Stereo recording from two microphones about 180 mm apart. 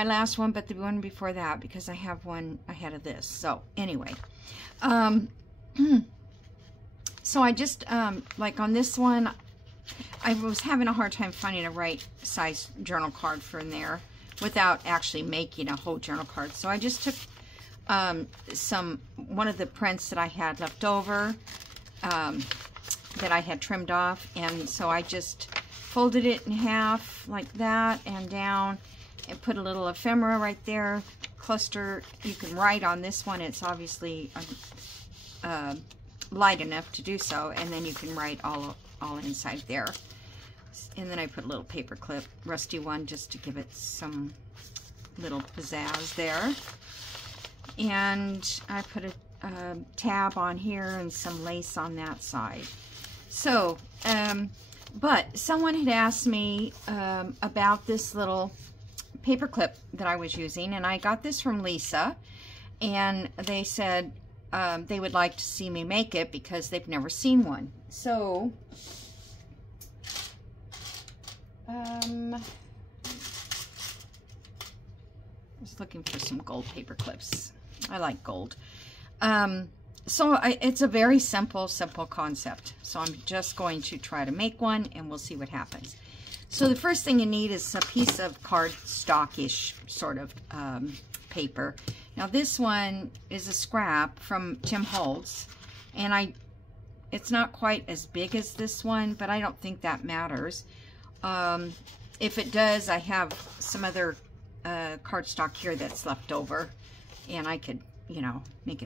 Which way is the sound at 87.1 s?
10° right (ahead or behind).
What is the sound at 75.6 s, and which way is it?
Speech, centre (ahead or behind).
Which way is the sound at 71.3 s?
20° left (ahead or behind).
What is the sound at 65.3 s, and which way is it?
Speech, 5° right (ahead or behind).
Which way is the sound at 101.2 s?
10° right (ahead or behind).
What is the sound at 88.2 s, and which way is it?
Speech, 10° right (ahead or behind).